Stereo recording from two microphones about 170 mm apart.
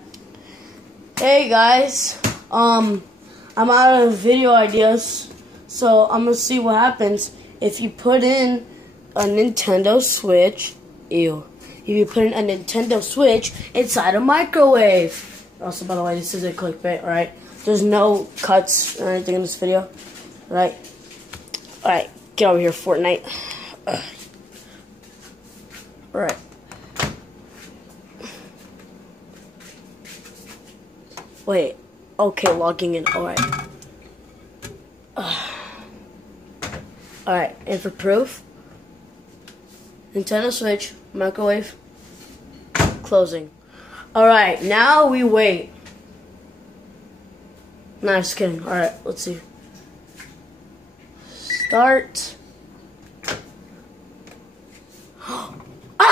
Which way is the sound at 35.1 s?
Centre (ahead or behind).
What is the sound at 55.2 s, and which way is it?
Gasp, centre (ahead or behind).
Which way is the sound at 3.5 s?
20° right (ahead or behind).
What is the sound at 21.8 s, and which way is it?
Speech, 5° right (ahead or behind).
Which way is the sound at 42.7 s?
Centre (ahead or behind).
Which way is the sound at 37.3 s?
10° right (ahead or behind).